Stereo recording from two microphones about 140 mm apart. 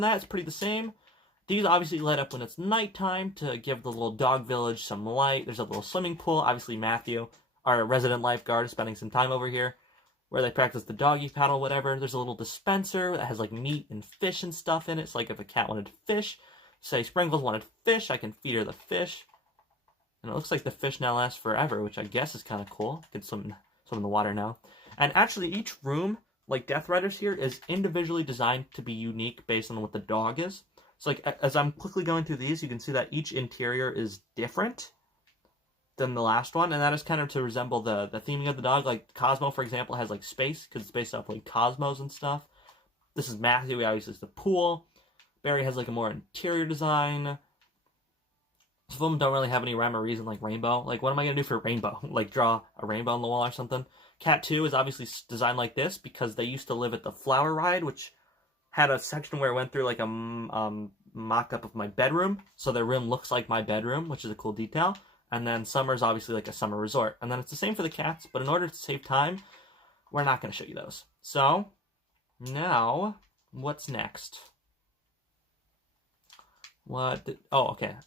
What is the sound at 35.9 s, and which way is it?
Speech, 30° left (ahead or behind).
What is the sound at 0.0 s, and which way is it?
Speech, 35° left (ahead or behind).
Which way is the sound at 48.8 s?
35° left (ahead or behind).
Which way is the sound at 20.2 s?
35° left (ahead or behind).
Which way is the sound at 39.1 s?
35° left (ahead or behind).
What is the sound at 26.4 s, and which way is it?
Speech, 15° left (ahead or behind).